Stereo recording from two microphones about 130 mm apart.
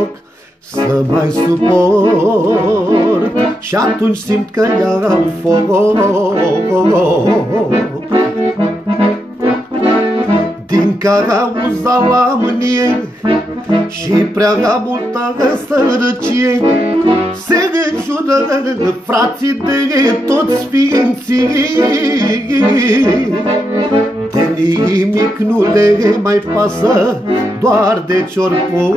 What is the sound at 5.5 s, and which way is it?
Music, 20° right (ahead or behind).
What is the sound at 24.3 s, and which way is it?
Music, 25° right (ahead or behind).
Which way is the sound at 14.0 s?
25° right (ahead or behind).